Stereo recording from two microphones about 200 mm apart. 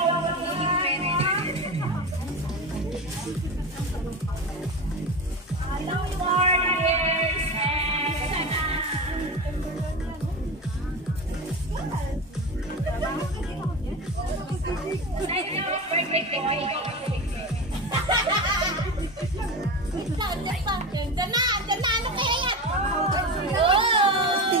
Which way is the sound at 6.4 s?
30° right (ahead or behind).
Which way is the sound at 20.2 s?
20° right (ahead or behind).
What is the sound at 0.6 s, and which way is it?
Music, 30° right (ahead or behind).